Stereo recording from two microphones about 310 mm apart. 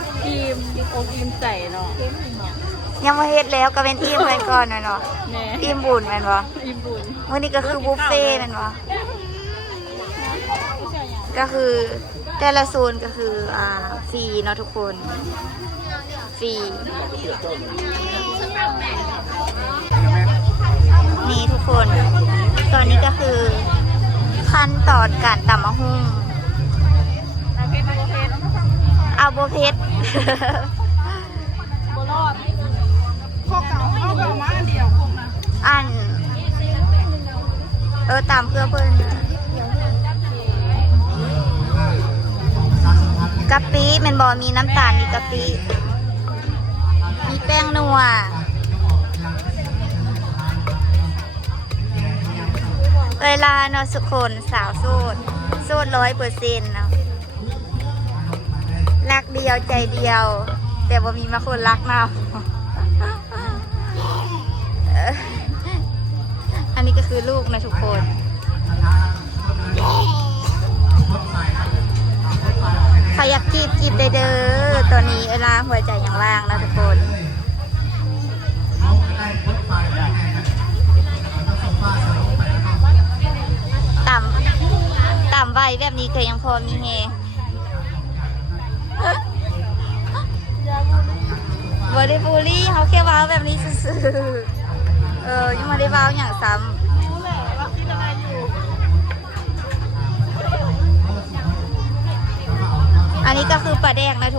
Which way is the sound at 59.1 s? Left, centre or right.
Centre.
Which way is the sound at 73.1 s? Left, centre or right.
Centre.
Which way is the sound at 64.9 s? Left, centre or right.
Centre.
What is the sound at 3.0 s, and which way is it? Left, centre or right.
A woman's voice, centre.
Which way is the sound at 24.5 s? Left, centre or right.
Centre.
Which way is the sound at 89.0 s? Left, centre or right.
Centre.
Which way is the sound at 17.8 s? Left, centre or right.
Left.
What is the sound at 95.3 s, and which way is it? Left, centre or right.
A woman's voice, centre.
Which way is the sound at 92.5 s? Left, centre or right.
Left.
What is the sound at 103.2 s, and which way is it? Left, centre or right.
Speech, centre.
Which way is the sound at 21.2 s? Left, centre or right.
Left.